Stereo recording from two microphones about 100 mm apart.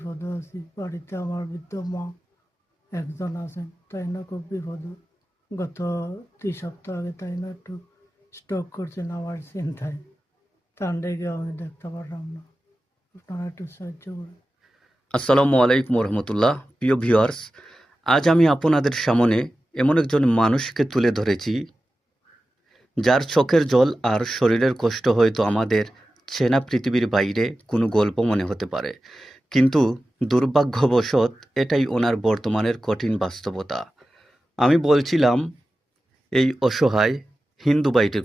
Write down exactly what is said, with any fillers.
বিপদে আছি। বাড়িতে আমার বৃদ্ধ মা একজন আছেন, তাই না খুব বিপদ। গত দুই সপ্তাহ আগে তাই না একটু স্ট্রোক করছেন আমার চিন্তায়, তান্ডে গিয়ে আমি দেখতে পারলাম না। আপনারা একটু সাহায্য করুন। আসসালামু আলাইকুম রহমতুল্লাহ। প্রিয় ভিউয়ার্স, আজ আমি আপনাদের সামনে এমন একজন মানুষকে তুলে ধরেছি যার চোখের জল আর শরীরের কষ্ট হয়তো আমাদের চেনা পৃথিবীর বাইরে কোনো গল্প মনে হতে পারে, কিন্তু দুর্ভাগ্যবশত এটাই ওনার বর্তমানের কঠিন বাস্তবতা। আমি বলছিলাম এই অসহায় হিন্দু ভাইটির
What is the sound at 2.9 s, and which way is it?
Speech, 30° left (ahead or behind).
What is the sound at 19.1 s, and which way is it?
Speech, 10° left (ahead or behind).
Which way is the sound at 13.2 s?
30° left (ahead or behind).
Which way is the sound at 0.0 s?
25° left (ahead or behind).